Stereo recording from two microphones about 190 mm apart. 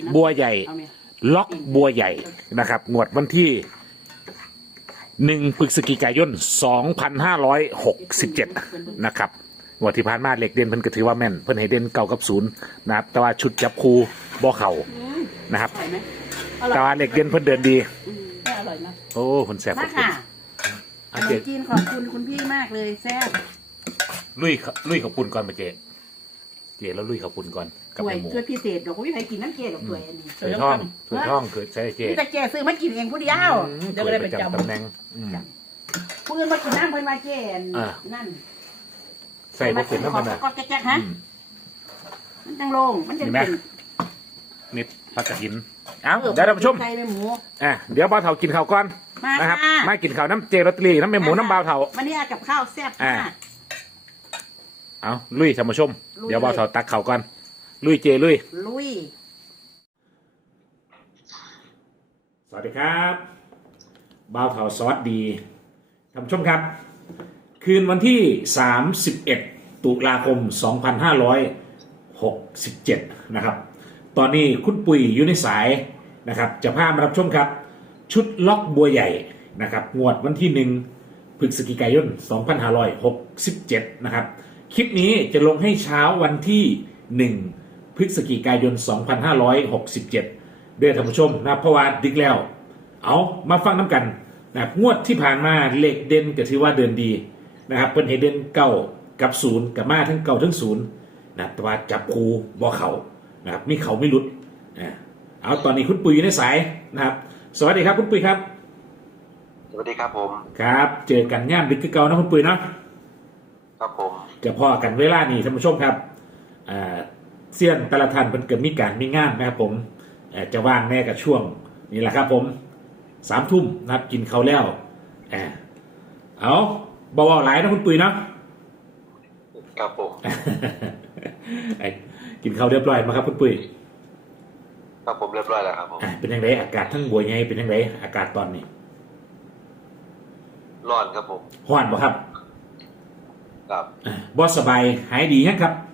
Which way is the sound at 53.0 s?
10° right (ahead or behind).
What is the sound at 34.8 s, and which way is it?
Speech, 5° right (ahead or behind).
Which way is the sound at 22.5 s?
15° right (ahead or behind).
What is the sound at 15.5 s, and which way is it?
Speech, 10° right (ahead or behind).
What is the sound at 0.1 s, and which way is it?
Speech, 30° right (ahead or behind).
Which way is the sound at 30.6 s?
5° right (ahead or behind).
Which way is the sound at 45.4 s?
Centre (ahead or behind).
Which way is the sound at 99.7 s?
10° left (ahead or behind).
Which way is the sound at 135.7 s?
10° left (ahead or behind).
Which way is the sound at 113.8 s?
10° left (ahead or behind).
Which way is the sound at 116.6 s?
10° left (ahead or behind).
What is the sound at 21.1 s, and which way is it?
Speech, 5° right (ahead or behind).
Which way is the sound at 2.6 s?
10° right (ahead or behind).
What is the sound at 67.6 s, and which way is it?
Speech, 10° left (ahead or behind).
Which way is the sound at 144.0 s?
10° left (ahead or behind).